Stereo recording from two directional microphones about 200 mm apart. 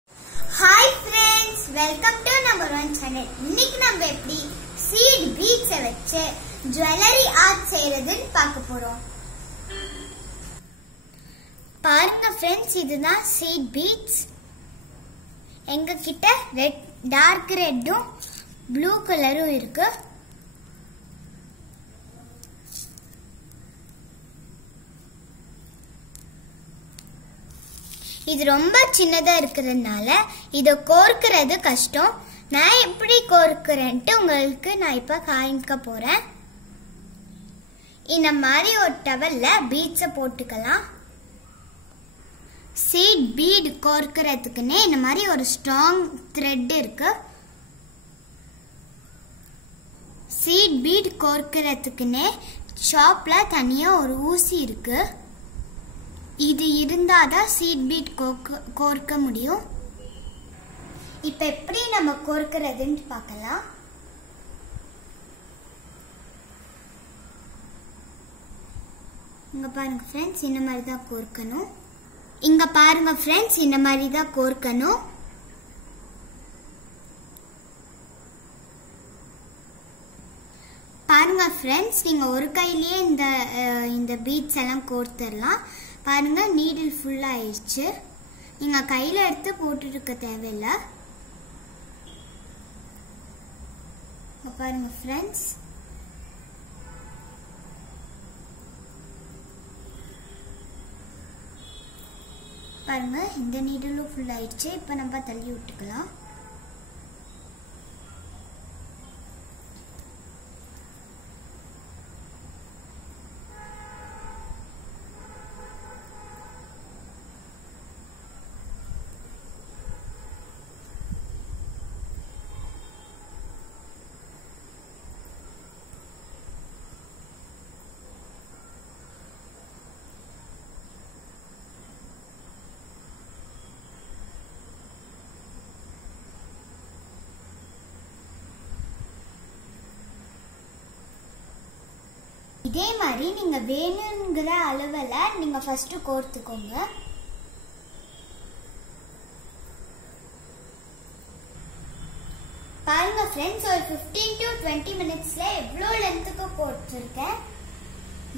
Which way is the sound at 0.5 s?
10° left (ahead or behind).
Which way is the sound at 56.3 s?
60° left (ahead or behind).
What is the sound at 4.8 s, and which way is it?
A child's voice, 10° left (ahead or behind).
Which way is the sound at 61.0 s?
15° left (ahead or behind).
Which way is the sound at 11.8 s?
55° left (ahead or behind).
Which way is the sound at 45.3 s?
60° left (ahead or behind).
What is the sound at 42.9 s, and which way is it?
A child's voice, 65° left (ahead or behind).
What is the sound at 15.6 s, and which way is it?
A child's voice, 60° left (ahead or behind).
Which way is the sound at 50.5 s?
60° left (ahead or behind).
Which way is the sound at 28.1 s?
65° left (ahead or behind).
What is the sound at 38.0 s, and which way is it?
A child's voice, 60° left (ahead or behind).